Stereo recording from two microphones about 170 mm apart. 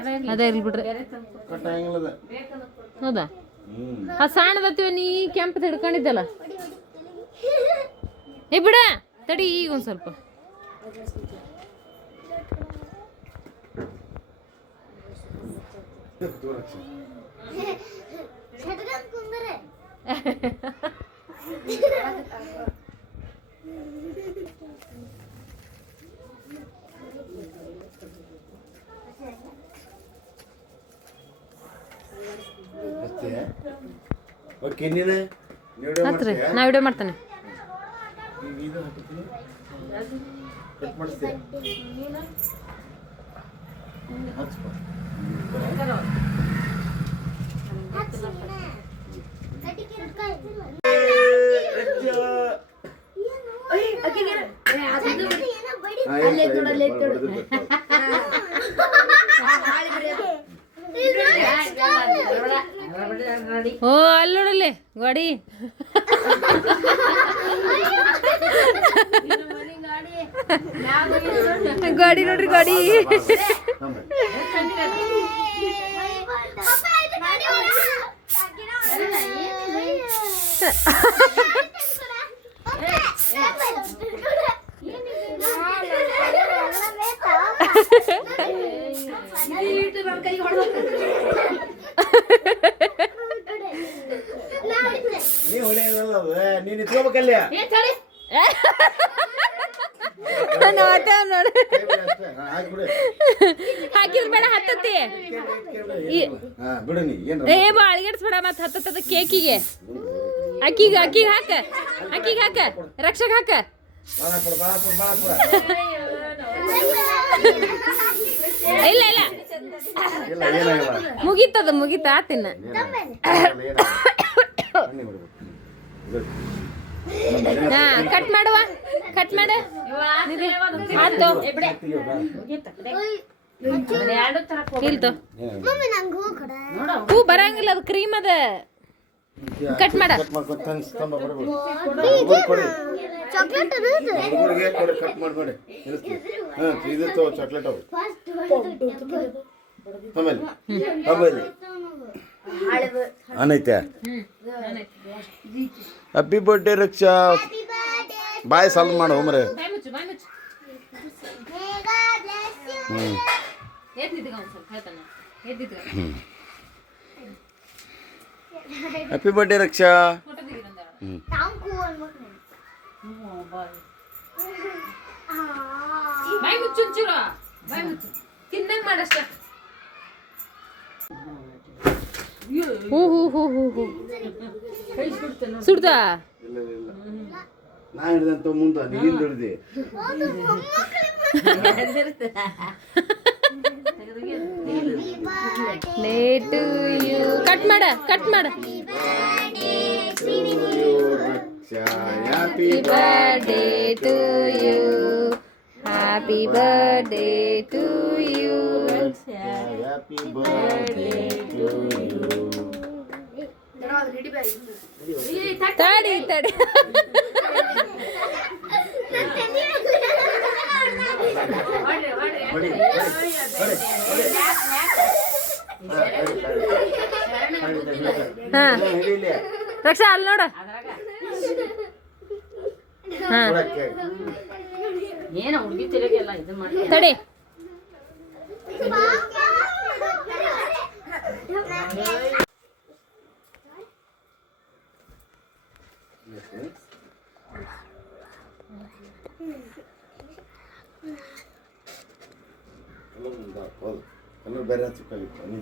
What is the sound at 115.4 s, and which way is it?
Speech, 30° right (ahead or behind).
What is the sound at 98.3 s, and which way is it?
A woman's voice, 25° right (ahead or behind).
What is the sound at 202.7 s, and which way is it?
Female singing, 25° right (ahead or behind).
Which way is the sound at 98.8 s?
15° right (ahead or behind).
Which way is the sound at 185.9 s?
20° right (ahead or behind).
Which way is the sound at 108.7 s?
40° right (ahead or behind).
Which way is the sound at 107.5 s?
40° right (ahead or behind).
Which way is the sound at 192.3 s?
40° right (ahead or behind).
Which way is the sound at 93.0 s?
Centre (ahead or behind).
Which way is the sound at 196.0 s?
15° right (ahead or behind).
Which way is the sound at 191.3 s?
40° right (ahead or behind).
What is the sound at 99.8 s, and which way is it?
A woman's voice, 20° right (ahead or behind).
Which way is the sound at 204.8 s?
20° right (ahead or behind).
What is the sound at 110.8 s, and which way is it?
A woman's voice, 25° right (ahead or behind).